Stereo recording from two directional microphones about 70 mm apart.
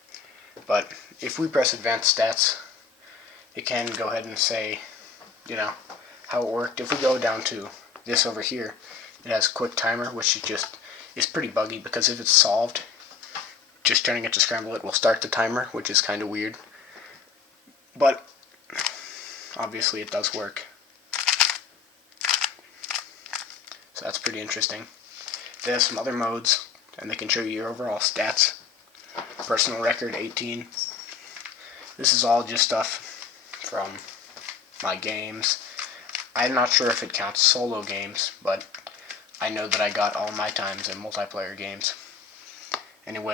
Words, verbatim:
But if we press advanced stats, it can go ahead and say, you know, how it worked. If we go down to this over here, it has quick timer, which is just is pretty buggy, because if it's solved, just turning it to scramble it will start the timer, which is kind of weird. But obviously it does work. So that's pretty interesting. They have some other modes, and they can show you your overall stats. Personal record eighteen. This is all just stuff from my games. I'm not sure if it counts solo games, but I know that I got all my times in multiplayer games. Anyway.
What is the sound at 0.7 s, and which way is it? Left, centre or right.
Speech, centre.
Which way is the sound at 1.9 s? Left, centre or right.
Right.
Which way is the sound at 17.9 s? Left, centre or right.
Centre.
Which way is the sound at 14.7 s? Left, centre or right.
Right.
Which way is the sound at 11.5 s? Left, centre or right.
Right.